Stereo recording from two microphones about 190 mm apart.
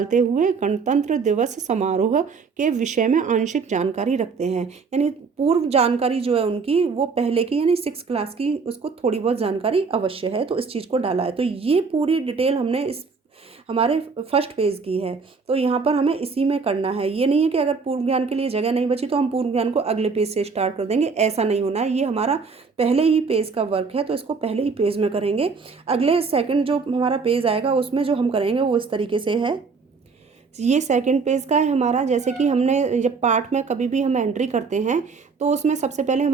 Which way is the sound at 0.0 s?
40° right (ahead or behind).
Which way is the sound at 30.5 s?
35° right (ahead or behind).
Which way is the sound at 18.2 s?
30° right (ahead or behind).